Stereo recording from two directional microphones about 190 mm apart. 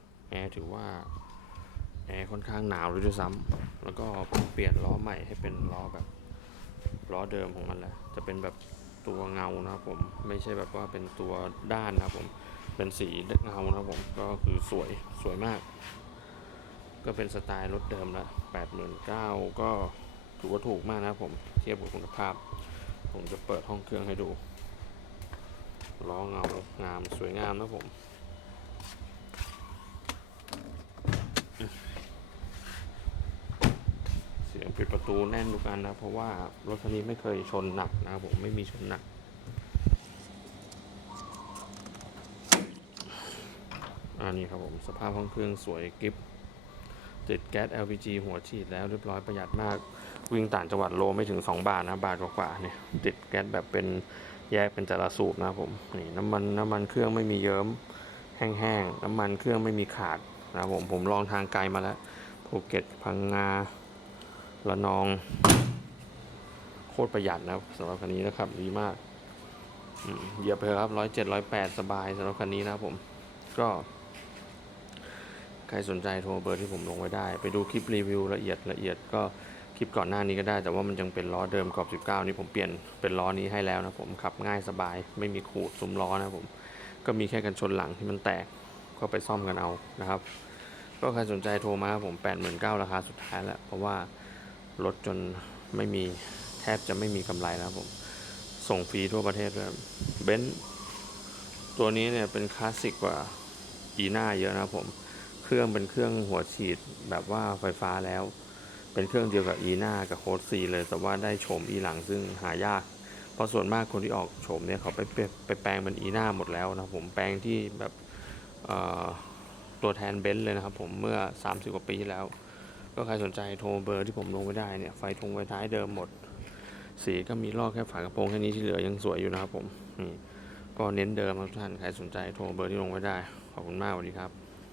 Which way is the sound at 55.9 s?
15° left (ahead or behind).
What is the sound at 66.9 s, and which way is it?
Speech, 10° right (ahead or behind).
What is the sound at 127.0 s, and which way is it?
Speech, 5° right (ahead or behind).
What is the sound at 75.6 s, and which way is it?
Speech, centre (ahead or behind).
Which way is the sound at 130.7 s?
5° left (ahead or behind).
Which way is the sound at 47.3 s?
25° left (ahead or behind).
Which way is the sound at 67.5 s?
5° right (ahead or behind).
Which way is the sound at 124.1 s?
20° left (ahead or behind).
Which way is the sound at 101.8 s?
Centre (ahead or behind).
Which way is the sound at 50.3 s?
5° right (ahead or behind).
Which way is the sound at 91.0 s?
Centre (ahead or behind).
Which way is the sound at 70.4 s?
5° right (ahead or behind).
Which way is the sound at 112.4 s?
10° left (ahead or behind).